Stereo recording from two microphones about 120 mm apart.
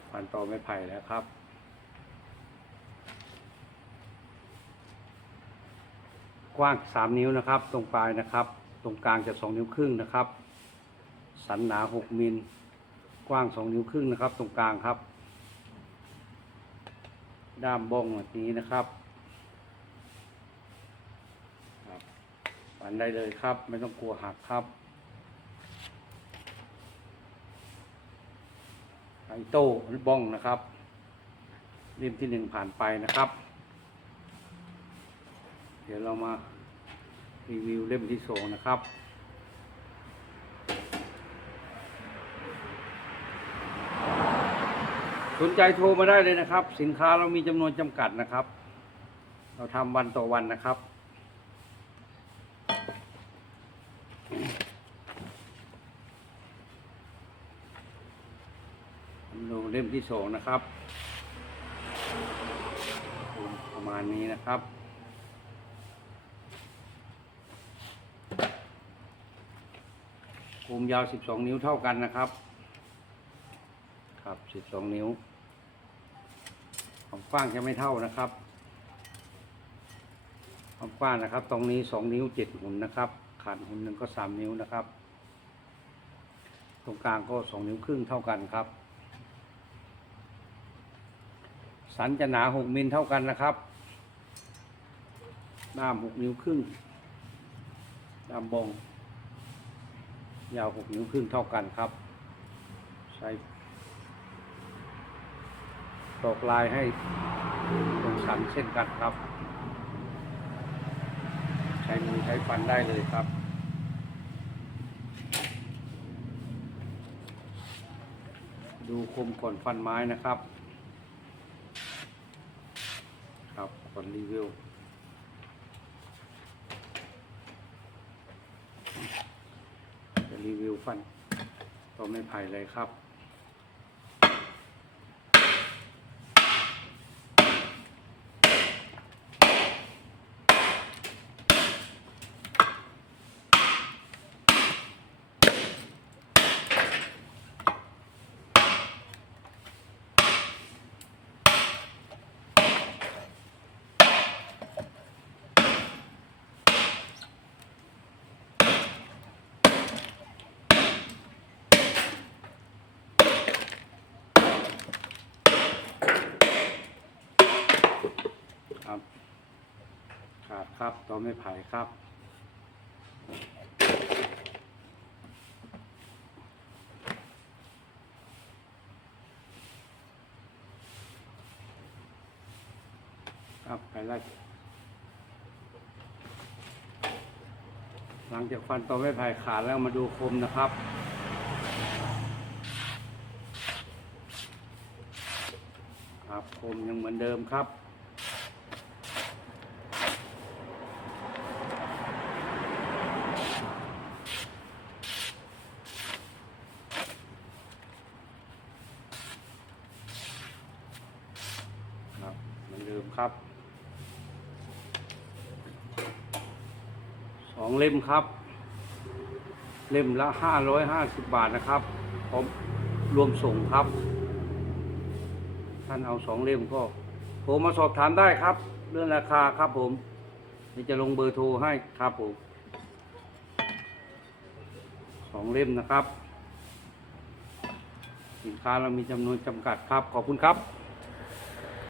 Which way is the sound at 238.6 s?
15° right (ahead or behind).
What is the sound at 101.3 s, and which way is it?
A man's voice, 15° right (ahead or behind).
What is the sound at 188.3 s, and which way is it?
Speech, 15° right (ahead or behind).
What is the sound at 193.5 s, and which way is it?
Shuffle, 5° left (ahead or behind).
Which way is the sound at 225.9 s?
15° right (ahead or behind).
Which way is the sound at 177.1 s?
20° left (ahead or behind).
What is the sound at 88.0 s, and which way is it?
A man's voice, 15° right (ahead or behind).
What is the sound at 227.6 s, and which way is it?
A man's voice, 20° right (ahead or behind).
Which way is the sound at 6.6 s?
20° right (ahead or behind).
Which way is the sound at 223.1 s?
15° right (ahead or behind).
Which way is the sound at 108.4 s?
15° right (ahead or behind).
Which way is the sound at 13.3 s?
15° right (ahead or behind).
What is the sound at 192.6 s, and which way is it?
Spray, 5° left (ahead or behind).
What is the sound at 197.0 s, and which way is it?
Speech, 20° right (ahead or behind).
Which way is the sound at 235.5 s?
15° right (ahead or behind).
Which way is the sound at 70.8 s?
15° right (ahead or behind).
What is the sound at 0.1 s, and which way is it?
A man's voice, 10° right (ahead or behind).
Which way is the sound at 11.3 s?
15° right (ahead or behind).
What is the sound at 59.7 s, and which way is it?
Speech, 15° right (ahead or behind).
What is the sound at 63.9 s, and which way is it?
A man's voice, 15° right (ahead or behind).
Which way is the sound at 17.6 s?
15° right (ahead or behind).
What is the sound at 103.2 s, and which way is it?
Speech, 25° right (ahead or behind).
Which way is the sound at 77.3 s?
15° right (ahead or behind).